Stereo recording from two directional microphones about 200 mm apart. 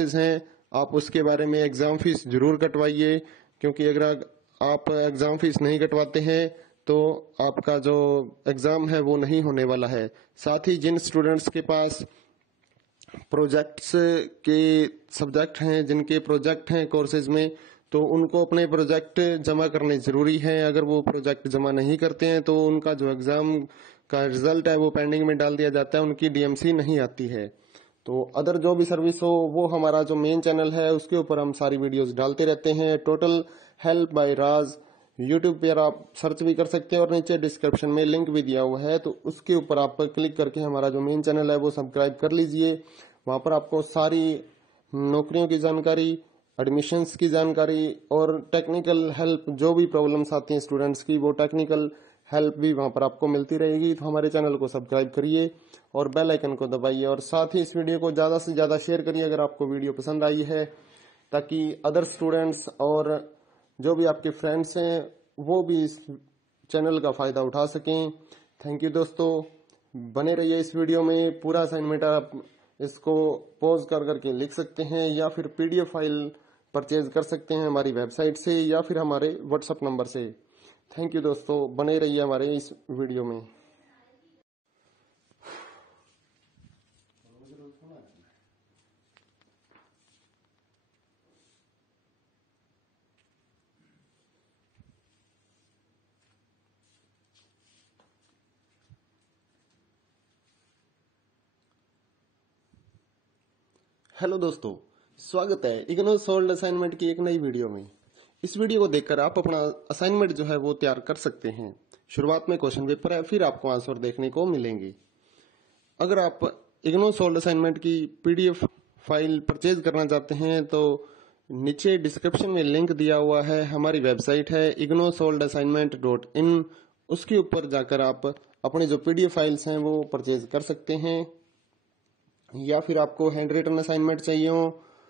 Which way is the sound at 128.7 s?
25° right (ahead or behind).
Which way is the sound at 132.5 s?
25° right (ahead or behind).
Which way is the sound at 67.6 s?
15° right (ahead or behind).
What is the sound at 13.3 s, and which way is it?
A man's voice, 55° right (ahead or behind).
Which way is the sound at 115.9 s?
45° right (ahead or behind).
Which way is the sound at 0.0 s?
45° right (ahead or behind).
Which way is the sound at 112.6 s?
35° right (ahead or behind).